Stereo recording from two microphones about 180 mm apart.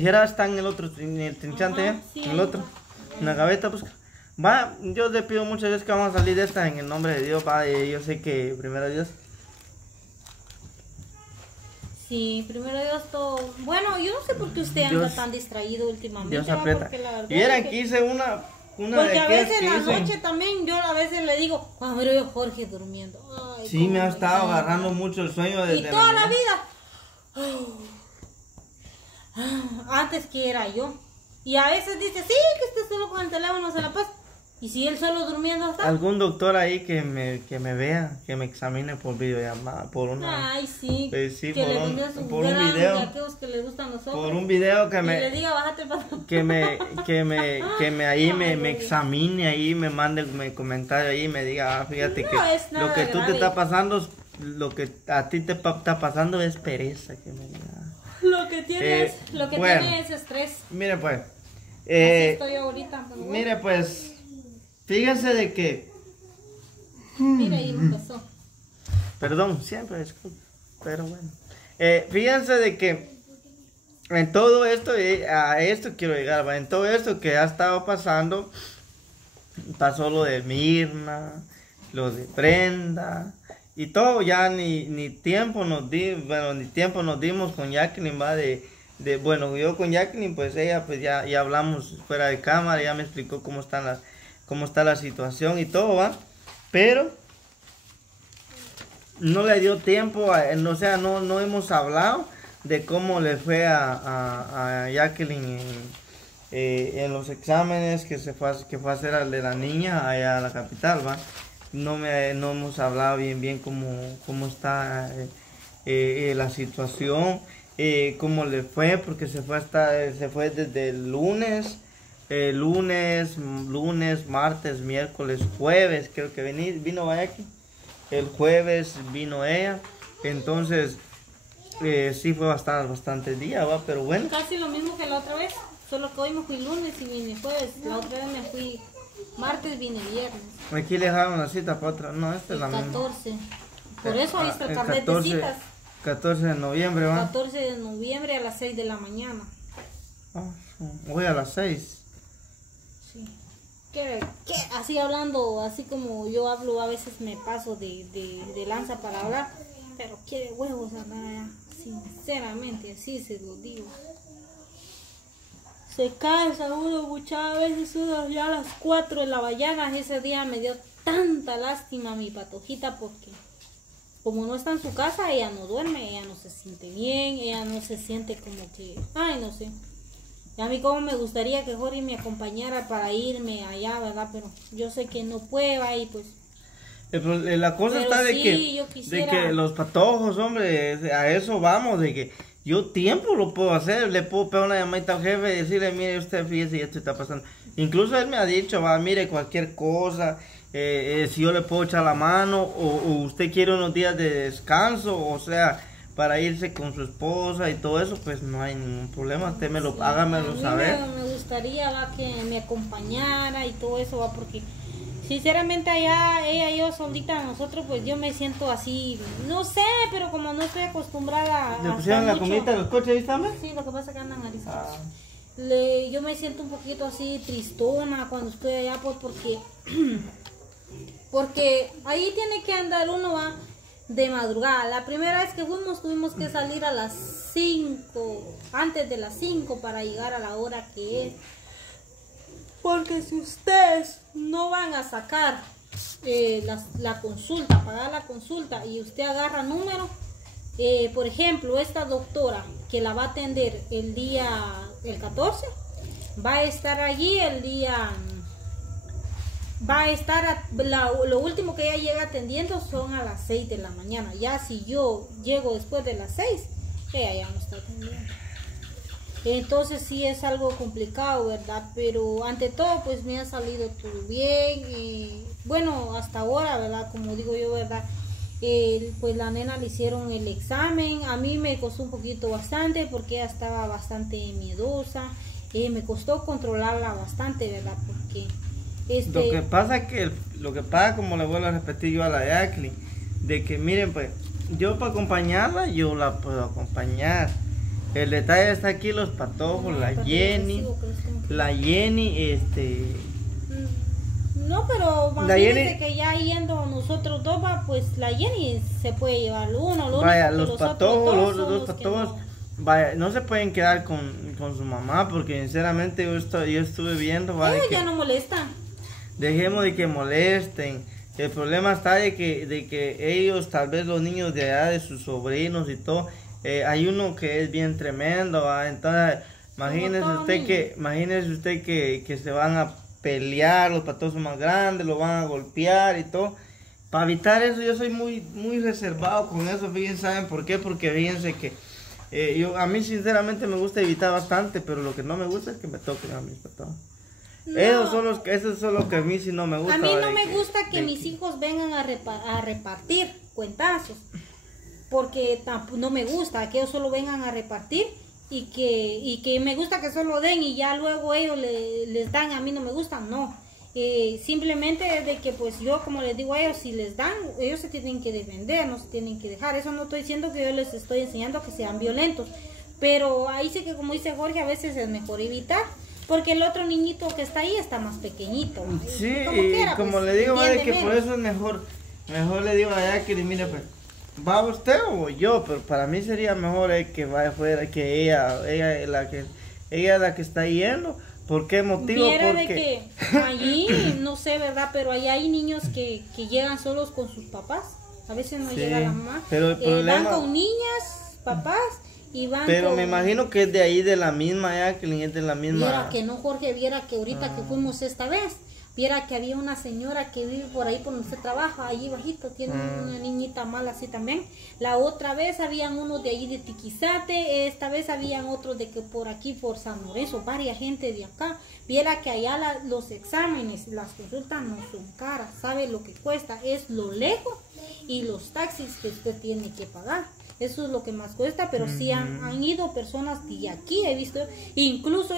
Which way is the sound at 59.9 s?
25° right (ahead or behind).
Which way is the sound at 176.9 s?
90° right.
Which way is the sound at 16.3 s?
10° left (ahead or behind).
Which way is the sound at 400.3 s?
20° right (ahead or behind).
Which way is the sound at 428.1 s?
20° right (ahead or behind).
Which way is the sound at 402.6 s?
5° left (ahead or behind).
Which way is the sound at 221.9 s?
5° left (ahead or behind).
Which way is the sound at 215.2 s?
25° right (ahead or behind).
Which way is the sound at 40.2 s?
25° right (ahead or behind).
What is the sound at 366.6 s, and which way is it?
A woman's voice, 20° right (ahead or behind).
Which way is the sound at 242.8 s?
20° right (ahead or behind).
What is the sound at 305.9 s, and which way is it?
A woman's voice, 20° right (ahead or behind).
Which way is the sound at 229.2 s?
20° right (ahead or behind).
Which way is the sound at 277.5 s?
15° right (ahead or behind).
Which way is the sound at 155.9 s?
30° right (ahead or behind).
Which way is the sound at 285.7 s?
15° right (ahead or behind).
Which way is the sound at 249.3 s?
20° right (ahead or behind).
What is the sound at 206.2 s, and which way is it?
Speech, 5° left (ahead or behind).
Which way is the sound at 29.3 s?
20° right (ahead or behind).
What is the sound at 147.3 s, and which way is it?
A woman's voice, 20° right (ahead or behind).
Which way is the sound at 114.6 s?
10° left (ahead or behind).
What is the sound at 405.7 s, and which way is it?
Speech, 20° right (ahead or behind).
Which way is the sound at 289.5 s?
10° left (ahead or behind).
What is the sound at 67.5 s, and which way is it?
A woman's voice, 25° right (ahead or behind).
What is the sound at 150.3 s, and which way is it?
Speech, 10° left (ahead or behind).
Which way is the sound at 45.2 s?
25° right (ahead or behind).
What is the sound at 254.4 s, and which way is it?
A woman's voice, 20° right (ahead or behind).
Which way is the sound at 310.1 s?
5° left (ahead or behind).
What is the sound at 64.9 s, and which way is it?
Speech, 5° left (ahead or behind).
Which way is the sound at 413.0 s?
20° right (ahead or behind).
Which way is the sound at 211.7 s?
20° right (ahead or behind).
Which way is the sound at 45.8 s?
25° right (ahead or behind).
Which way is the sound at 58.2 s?
20° right (ahead or behind).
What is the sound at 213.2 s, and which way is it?
A woman's voice, 25° right (ahead or behind).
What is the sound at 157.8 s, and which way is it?
Speech, 90° right.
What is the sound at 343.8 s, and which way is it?
Speech, 5° left (ahead or behind).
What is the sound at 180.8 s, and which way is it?
Speech, 25° right (ahead or behind).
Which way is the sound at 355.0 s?
20° right (ahead or behind).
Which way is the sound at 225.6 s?
20° right (ahead or behind).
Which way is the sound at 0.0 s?
5° left (ahead or behind).